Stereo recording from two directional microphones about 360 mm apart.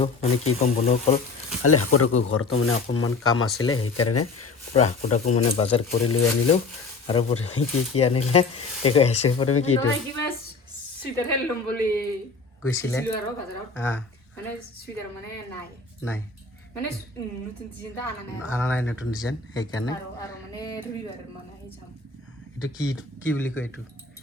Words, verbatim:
মানে কি ক'ম বন্ধুসকল, খালি হাকু টাকু ঘৰতো মানে অকণমান কাম আছিলে, সেইকাৰণে পুৰা হাকু টাকু মানে বজাৰ কৰি লৈ আনিলোঁ। আৰু কি কি আনিলে দেখো আছে প্ৰথমে কি চুইটাৰ হেল লম বুলি গৈছিলে আৰু বজাৰত। হা মানে চুইটাৰ মানে নাই নাই মানে নতুন ডিজাইন আনা নাই আনা নাই নতুন ডিজাইন, সেইকাৰণে আৰু আৰু মানে ৰবিবাৰ মানে যাম। এইটো কি কি বুলি কয় এইটো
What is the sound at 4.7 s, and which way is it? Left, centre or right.
Speech, centre.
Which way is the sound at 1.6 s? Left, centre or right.
Left.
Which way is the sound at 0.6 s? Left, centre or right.
Centre.